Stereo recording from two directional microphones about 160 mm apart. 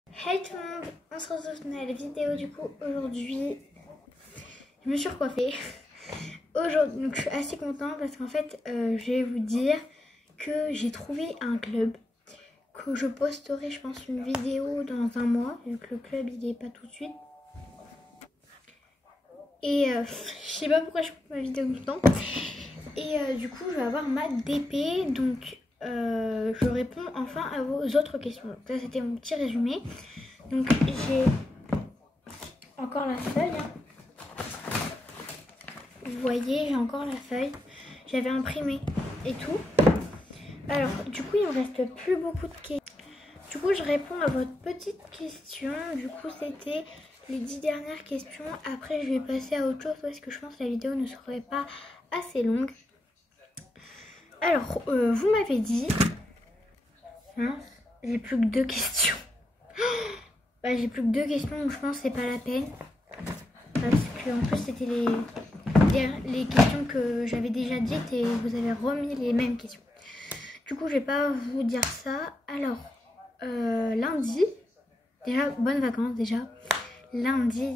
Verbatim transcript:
Hey tout le monde, on se retrouve dans la vidéo du coup aujourd'hui. Je me suis recoiffée aujourd'hui, donc je suis assez contente parce qu'en fait euh, je vais vous dire que j'ai trouvé un club que je posterai je pense une vidéo dans un mois vu que le club il est pas tout de suite. Et euh, je sais pas pourquoi je coupe ma vidéo tout le temps. Et euh, du coup je vais avoir ma D P, donc euh, je réponds enfin à vos autres questions. Donc ça c'était mon petit résumé. Donc j'ai encore la feuille, hein. Vous voyez, j'ai encore la feuille. J'avais imprimé et tout. Alors du coup il me reste plus beaucoup de questions. Du coup je réponds à votre petite question. Du coup c'était les dix dernières questions. Après je vais passer à autre chose parce que je pense que la vidéo ne serait pas assez longue. Alors euh, vous m'avez dit, hein, j'ai plus que deux questions. Bah, j'ai plus que deux questions, donc je pense que c'est pas la peine. Parce que en plus c'était les, les questions que j'avais déjà dites et vous avez remis les mêmes questions. Du coup je vais pas vous dire ça. Alors euh, lundi, déjà bonnes vacances déjà. Lundi.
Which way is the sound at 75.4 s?
Centre (ahead or behind).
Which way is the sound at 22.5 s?
Centre (ahead or behind).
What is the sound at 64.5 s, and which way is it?
Speech, centre (ahead or behind).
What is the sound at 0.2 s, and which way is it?
Speech, 5° left (ahead or behind).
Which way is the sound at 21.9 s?
15° right (ahead or behind).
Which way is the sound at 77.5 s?
5° left (ahead or behind).